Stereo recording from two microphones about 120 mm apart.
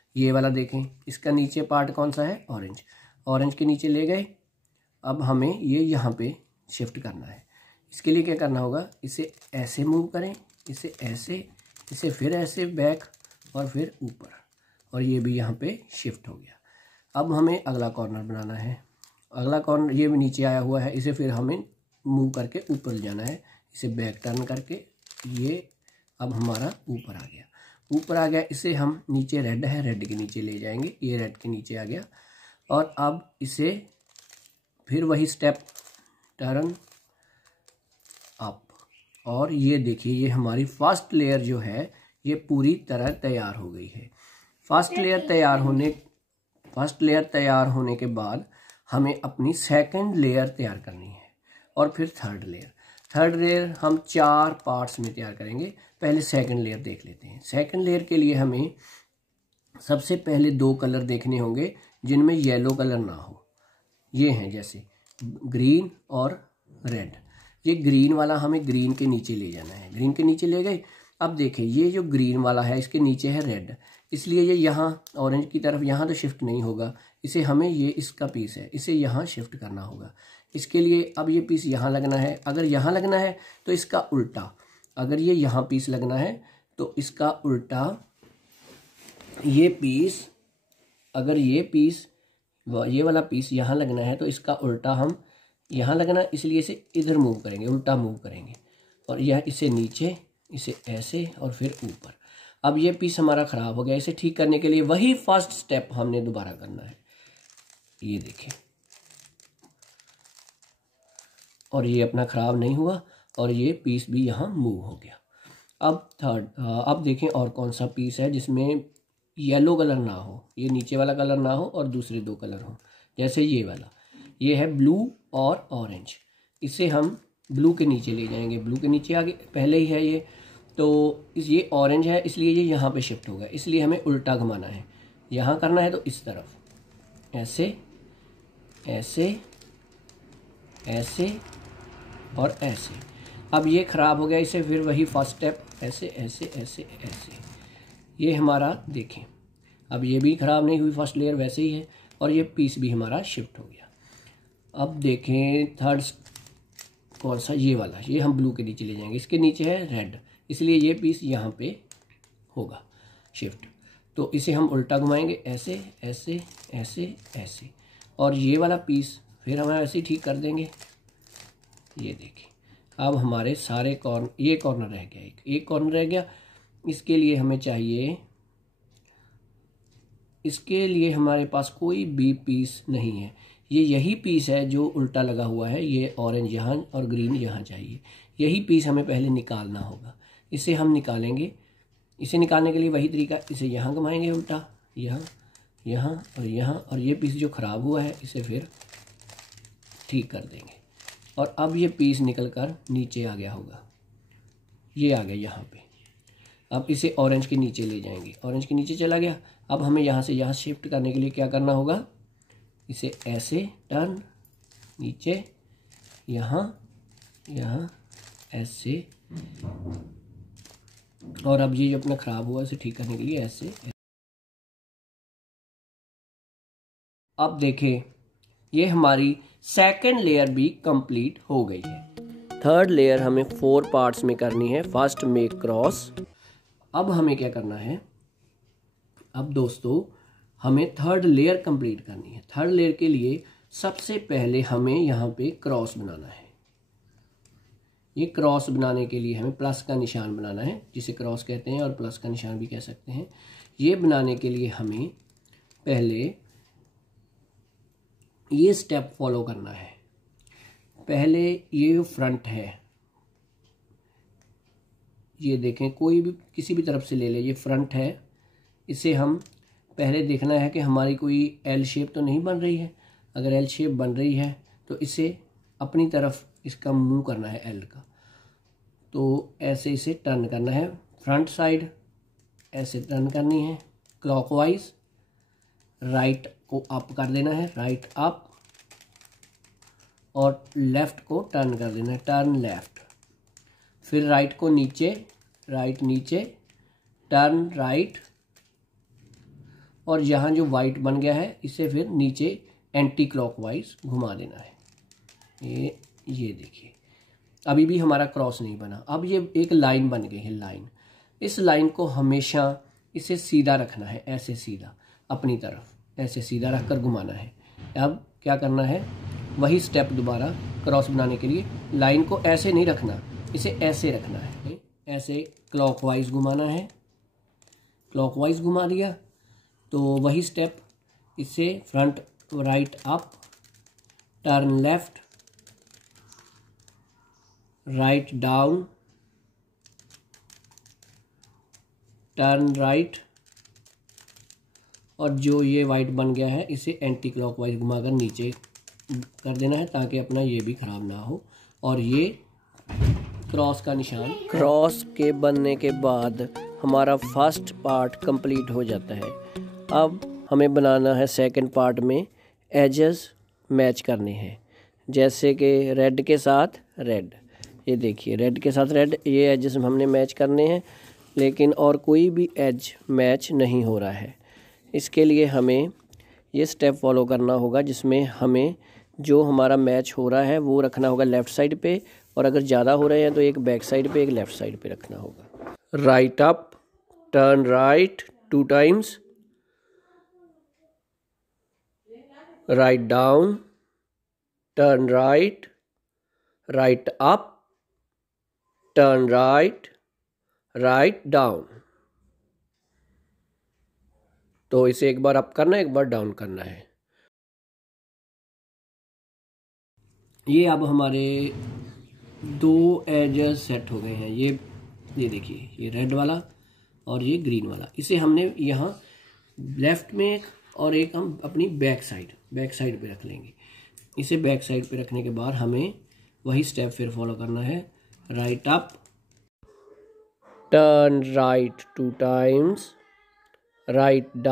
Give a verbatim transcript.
ये वाला देखें, इसका नीचे पार्ट कौन सा है, ऑरेंज। ऑरेंज के नीचे ले गए, अब हमें ये यहाँ पे शिफ्ट करना है। इसके लिए क्या करना होगा, इसे ऐसे मूव करें, इसे ऐसे, इसे फिर ऐसे बैक और फिर ऊपर, और ये भी यहाँ पे शिफ्ट हो गया। अब हमें अगला कॉर्नर बनाना है। अगला कॉर्नर ये भी नीचे आया हुआ है, इसे फिर हमें मूव करके ऊपर ले जाना है। इसे बैक टर्न करके ये अब हमारा ऊपर आ गया। ऊपर आ गया, इसे हम नीचे रेड है, रेड के नीचे ले जाएंगे, ये रेड के नीचे आ गया। और अब इसे फिर वही स्टेप टर्न अप, और ये देखिए ये हमारी फर्स्ट लेयर जो है ये पूरी तरह तैयार हो गई है। फर्स्ट लेयर तैयार होने फर्स्ट लेयर तैयार होने के बाद हमें अपनी सेकंड लेयर तैयार करनी है, और फिर थर्ड लेयर। थर्ड लेयर हम चार पार्ट्स में तैयार करेंगे। पहले सेकंड लेयर देख लेते हैं। सेकंड लेयर के लिए हमें सबसे पहले दो कलर देखने होंगे जिनमें येलो कलर ना हो। ये हैं जैसे ग्रीन और रेड। ये ग्रीन वाला हमें ग्रीन के नीचे ले जाना है। ग्रीन के नीचे ले गए। अब देखें ये जो ग्रीन वाला है इसके नीचे है रेड, इसलिए ये यहाँ ऑरेंज की तरफ यहाँ तो शिफ्ट नहीं होगा। इसे हमें ये इसका पीस है, इसे यहाँ शिफ्ट करना होगा। इसके लिए अब ये पीस यहाँ लगना है। अगर यहाँ लगना है तो इसका उल्टा, अगर ये यहाँ पीस लगना है तो इसका उल्टा ये पीस, अगर ये पीस ये वाला पीस यहाँ लगना है तो इसका उल्टा हम यहाँ लगना, इसलिए इसे इधर मूव करेंगे, उल्टा मूव करेंगे, और यह इसे नीचे, इसे ऐसे और फिर ऊपर। अब ये पीस हमारा ख़राब हो गया। इसे ठीक करने के लिए वही फर्स्ट स्टेप हमने दोबारा करना है। ये देखें, और ये अपना ख़राब नहीं हुआ, और ये पीस भी यहाँ मूव हो गया। अब थर्ड, अब देखें और कौन सा पीस है जिसमें येलो कलर ना हो, ये नीचे वाला कलर ना हो और दूसरे दो कलर हो। जैसे ये वाला, ये है ब्लू और ऑरेंज। इसे हम ब्लू के नीचे ले जाएंगे। ब्लू के नीचे आगे पहले ही है ये, तो इस ये ऑरेंज है इसलिए ये यहाँ पे शिफ्ट होगा, इसलिए हमें उल्टा घुमाना है। यहाँ करना है तो इस तरफ, ऐसे ऐसे ऐसे और ऐसे। अब ये ख़राब हो गया, इसे फिर वही फर्स्ट स्टेप ऐसे ऐसे ऐसे ऐसे। ये हमारा देखें, अब ये भी ख़राब नहीं हुई, फर्स्ट लेयर वैसे ही है, और ये पीस भी हमारा शिफ्ट हो गया। अब देखें थर्ड कौन सा, ये वाला, ये हम ब्लू के नीचे ले जाएंगे। इसके नीचे है रेड, इसलिए ये पीस यहाँ पे होगा शिफ्ट। तो इसे हम उल्टा घुमाएंगे, ऐसे ऐसे ऐसे ऐसे, और ये वाला पीस फिर हम ऐसे ही ठीक कर देंगे। ये देखिए अब हमारे सारे कॉर्नर, ये कॉर्नर रह गया, एक एक कॉर्नर रह गया। इसके लिए हमें चाहिए, इसके लिए हमारे पास कोई भी पीस नहीं है। ये यही पीस है जो उल्टा लगा हुआ है, ये ऑरेंज यहाँ और ग्रीन यहाँ चाहिए। यही पीस हमें पहले निकालना होगा। इसे हम निकालेंगे। इसे निकालने के लिए वही तरीका, इसे यहाँ घुमाएंगे उल्टा, यहाँ यहाँ और यहाँ, और ये पीस जो ख़राब हुआ है इसे फिर ठीक कर देंगे। और अब ये पीस निकल कर नीचे आ गया होगा, ये आ गया यहाँ पे। अब इसे ऑरेंज के नीचे ले जाएंगे, ऑरेंज के नीचे चला गया। अब हमें यहाँ से यहाँ शिफ्ट करने के लिए क्या करना होगा, इसे ऐसे टर्न नीचे, यहाँ यहाँ ऐसे, और अब ये जो अपना ख़राब हुआ इसे ठीक करने के लिए ऐसे अब देखें, ये हमारी सेकंड लेयर भी कंप्लीट हो गई है। थर्ड लेयर हमें फोर पार्ट्स में करनी है। First make cross. अब हमें क्या करना है, अब दोस्तों हमें थर्ड लेयर कंप्लीट करनी है। थर्ड लेयर के लिए सबसे पहले हमें यहाँ पे क्रॉस बनाना है। ये क्रॉस बनाने के लिए हमें प्लस का निशान बनाना है, जिसे क्रॉस कहते हैं और प्लस का निशान भी कह सकते हैं। ये बनाने के लिए हमें पहले ये स्टेप फॉलो करना है। पहले ये जो फ्रंट है, ये देखें, कोई भी किसी भी तरफ से ले ले, ये फ्रंट है। इसे हम पहले देखना है कि हमारी कोई एल शेप तो नहीं बन रही है। अगर एल शेप बन रही है तो इसे अपनी तरफ इसका मुंह करना है एल का। तो ऐसे इसे टर्न करना है, फ्रंट साइड ऐसे टर्न करनी है क्लॉकवाइज। राइट को अप कर देना है, राइट अप, और लेफ़्ट को टर्न कर देना है, टर्न लेफ़्ट। फिर राइट को नीचे, राइट नीचे, टर्न राइट, और यहाँ जो वाइट बन गया है इसे फिर नीचे एंटी क्लॉकवाइज घुमा देना है। ये ये देखिए, अभी भी हमारा क्रॉस नहीं बना। अब ये एक लाइन बन गई है, लाइन। इस लाइन को हमेशा इसे सीधा रखना है, ऐसे सीधा अपनी तरफ, ऐसे सीधा रख कर घुमाना है। अब क्या करना है, वही स्टेप दोबारा क्रॉस बनाने के लिए लाइन को ऐसे नहीं रखना, इसे ऐसे रखना है, ऐसे क्लॉकवाइज घुमाना है। क्लॉकवाइज घुमा दिया तो वही स्टेप, इसे front right up, turn left, write down, turn right, और जो ये वाइट बन गया है इसे एंटी क्लॉकवाइज घुमाकर नीचे कर देना है, ताकि अपना ये भी ख़राब ना हो। और ये क्रॉस का निशान, क्रॉस के बनने के बाद हमारा फर्स्ट पार्ट कंप्लीट हो जाता है। अब हमें बनाना है सेकंड पार्ट में एजेस मैच करने हैं, जैसे कि रेड के साथ रेड। ये देखिए, रेड के साथ रेड, ये एजेस हमने मैच करने हैं, लेकिन और कोई भी एज मैच नहीं हो रहा है। इसके लिए हमें ये स्टेप फॉलो करना होगा, जिसमें हमें जो हमारा मैच हो रहा है वो रखना होगा लेफ़्ट साइड पे, और अगर ज़्यादा हो रहे हैं तो एक बैक साइड पे, एक लेफ़्ट साइड पे रखना होगा। Right up, turn right two times, write down, turn right, right up, turn right, write down. तो इसे एक बार अप करना है, एक बार डाउन करना है। ये अब हमारे दो एजेस सेट हो गए हैं। ये ये देखिए, ये रेड वाला और ये ग्रीन वाला। इसे हमने यहाँ लेफ्ट में एक और एक हम अपनी बैक साइड बैक साइड पे रख लेंगे। इसे बैक साइड पे रखने के बाद हमें वही स्टेप फिर फॉलो करना है। Right up, turn right two times, write down,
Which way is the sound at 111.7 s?
50° left (ahead or behind).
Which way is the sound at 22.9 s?
25° left (ahead or behind).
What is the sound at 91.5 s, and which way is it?
Speech, 45° left (ahead or behind).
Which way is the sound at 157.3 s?
55° left (ahead or behind).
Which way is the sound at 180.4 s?
55° left (ahead or behind).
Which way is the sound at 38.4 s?
25° left (ahead or behind).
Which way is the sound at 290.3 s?
40° left (ahead or behind).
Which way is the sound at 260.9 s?
35° left (ahead or behind).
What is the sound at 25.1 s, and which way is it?
Speech, 40° left (ahead or behind).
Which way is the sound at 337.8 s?
65° left (ahead or behind).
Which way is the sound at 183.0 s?
55° left (ahead or behind).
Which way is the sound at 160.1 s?
55° left (ahead or behind).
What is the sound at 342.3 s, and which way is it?
Speech, 65° left (ahead or behind).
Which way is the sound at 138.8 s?
55° left (ahead or behind).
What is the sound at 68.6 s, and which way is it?
Speech, 30° left (ahead or behind).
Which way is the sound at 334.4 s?
55° left (ahead or behind).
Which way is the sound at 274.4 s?
35° left (ahead or behind).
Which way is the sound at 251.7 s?
40° left (ahead or behind).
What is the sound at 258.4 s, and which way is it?
Speech, 40° left (ahead or behind).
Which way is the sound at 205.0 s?
55° left (ahead or behind).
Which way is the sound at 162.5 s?
55° left (ahead or behind).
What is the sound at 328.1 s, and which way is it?
Speech, 55° left (ahead or behind).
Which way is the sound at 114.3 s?
50° left (ahead or behind).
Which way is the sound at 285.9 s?
40° left (ahead or behind).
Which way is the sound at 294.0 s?
35° left (ahead or behind).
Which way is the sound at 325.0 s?
55° left (ahead or behind).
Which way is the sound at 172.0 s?
50° left (ahead or behind).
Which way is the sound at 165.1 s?
55° left (ahead or behind).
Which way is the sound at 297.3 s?
40° left (ahead or behind).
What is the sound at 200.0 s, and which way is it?
Speech, 55° left (ahead or behind).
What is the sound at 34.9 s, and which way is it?
Speech, 25° left (ahead or behind).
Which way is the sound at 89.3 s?
75° left (ahead or behind).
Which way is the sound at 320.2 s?
45° left (ahead or behind).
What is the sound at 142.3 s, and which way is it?
Speech, 50° left (ahead or behind).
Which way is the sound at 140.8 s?
55° left (ahead or behind).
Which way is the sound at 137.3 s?
55° left (ahead or behind).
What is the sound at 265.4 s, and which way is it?
Speech, 40° left (ahead or behind).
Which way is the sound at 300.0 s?
35° left (ahead or behind).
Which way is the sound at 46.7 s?
25° left (ahead or behind).